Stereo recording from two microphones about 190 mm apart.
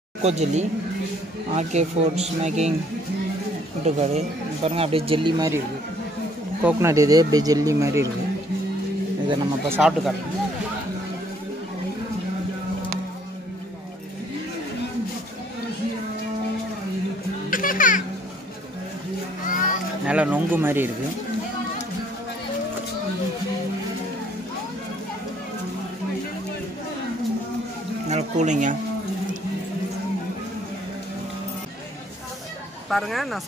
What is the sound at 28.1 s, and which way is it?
Speech, 35° right (ahead or behind).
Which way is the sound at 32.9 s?
Centre (ahead or behind).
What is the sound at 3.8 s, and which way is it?
Speech, 35° right (ahead or behind).